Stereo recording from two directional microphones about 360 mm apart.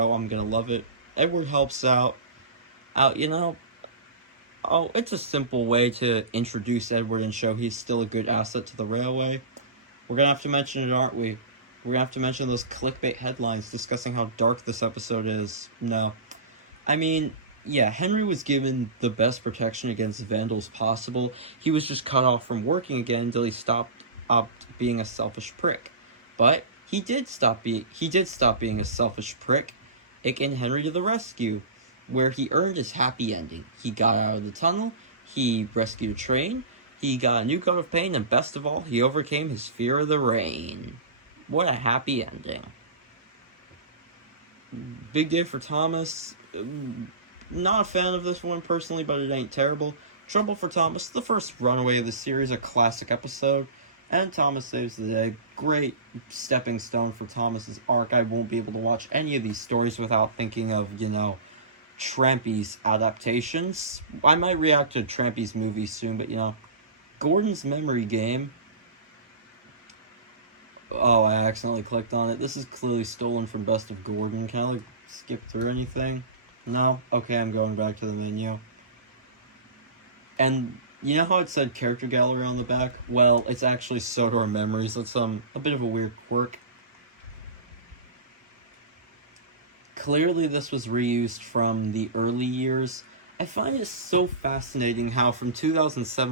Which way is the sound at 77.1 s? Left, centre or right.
Right.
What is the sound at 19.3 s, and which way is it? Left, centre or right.
Speech, centre.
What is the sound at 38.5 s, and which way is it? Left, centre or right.
Speech, centre.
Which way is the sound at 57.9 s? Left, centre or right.
Right.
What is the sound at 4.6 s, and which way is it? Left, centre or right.
Speech, centre.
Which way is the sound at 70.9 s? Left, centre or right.
Centre.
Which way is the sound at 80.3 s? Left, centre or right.
Centre.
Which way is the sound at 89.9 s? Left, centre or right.
Right.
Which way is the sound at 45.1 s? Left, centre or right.
Centre.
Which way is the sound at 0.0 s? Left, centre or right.
Centre.